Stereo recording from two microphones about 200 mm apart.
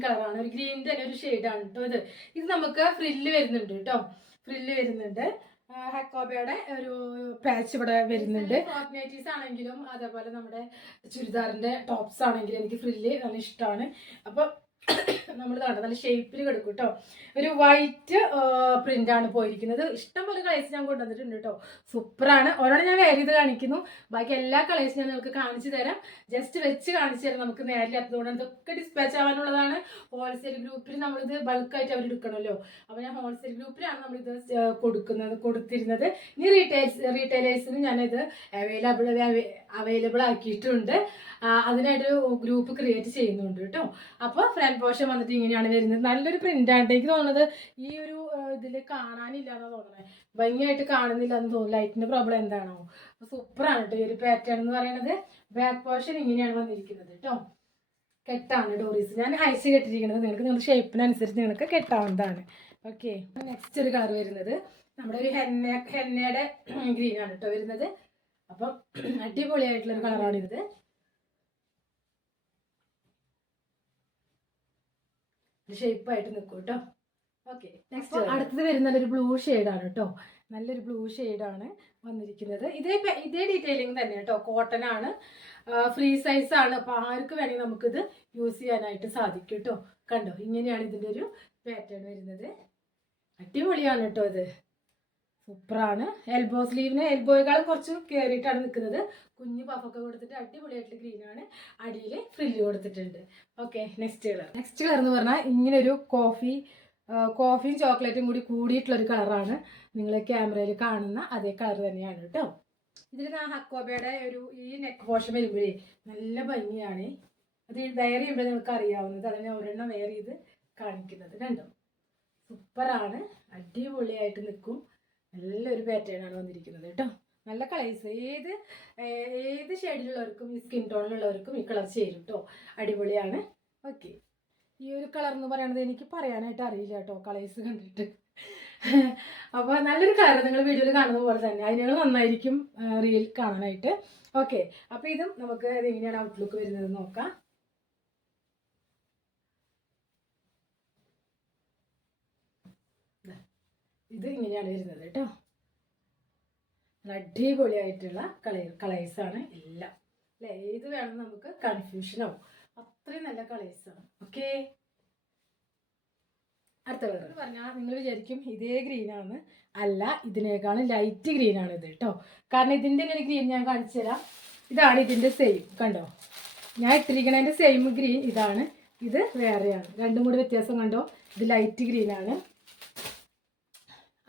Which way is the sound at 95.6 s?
5° right (ahead or behind).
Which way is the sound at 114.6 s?
10° right (ahead or behind).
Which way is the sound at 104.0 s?
Centre (ahead or behind).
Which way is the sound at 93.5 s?
Centre (ahead or behind).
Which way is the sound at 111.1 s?
20° right (ahead or behind).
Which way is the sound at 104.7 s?
15° right (ahead or behind).